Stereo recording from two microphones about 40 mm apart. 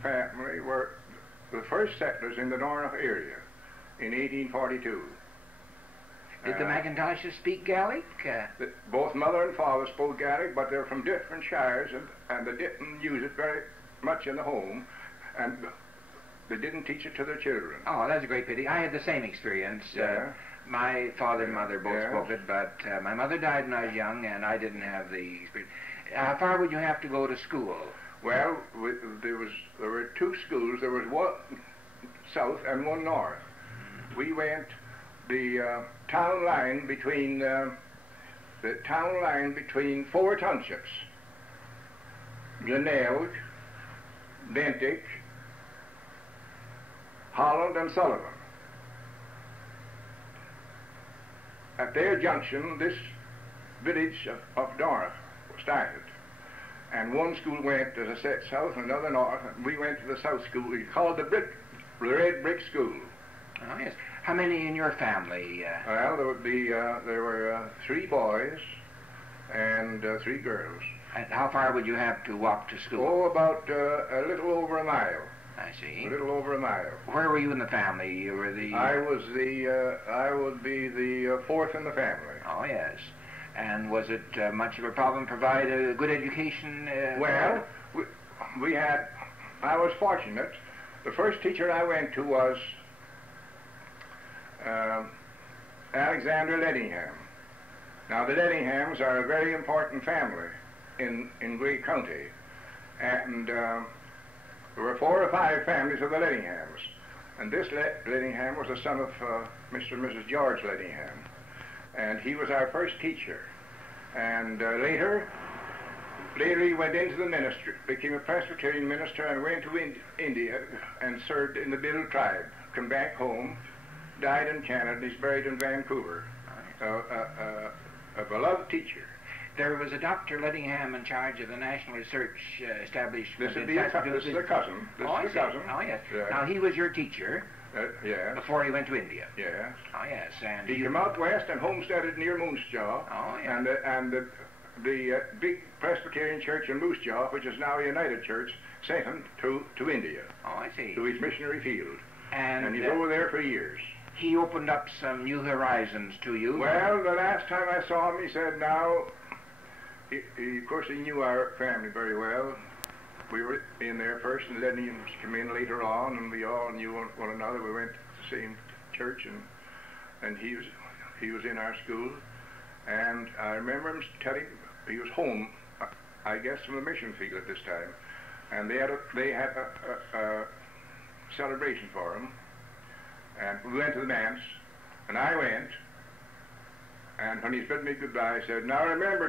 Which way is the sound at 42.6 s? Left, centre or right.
Right.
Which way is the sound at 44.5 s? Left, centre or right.
Right.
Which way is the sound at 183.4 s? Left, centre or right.
Right.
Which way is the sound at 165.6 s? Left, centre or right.
Right.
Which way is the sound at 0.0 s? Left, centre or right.
Right.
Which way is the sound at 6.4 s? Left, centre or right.
Right.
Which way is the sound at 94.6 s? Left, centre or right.
Right.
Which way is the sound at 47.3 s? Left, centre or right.
Right.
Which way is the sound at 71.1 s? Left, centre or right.
Right.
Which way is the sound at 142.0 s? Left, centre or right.
Right.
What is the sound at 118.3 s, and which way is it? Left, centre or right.
Speech, right.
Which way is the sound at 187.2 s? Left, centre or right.
Right.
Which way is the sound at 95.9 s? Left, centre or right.
Right.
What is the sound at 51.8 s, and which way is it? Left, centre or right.
A man's voice, right.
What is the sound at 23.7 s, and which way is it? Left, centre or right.
Speech, right.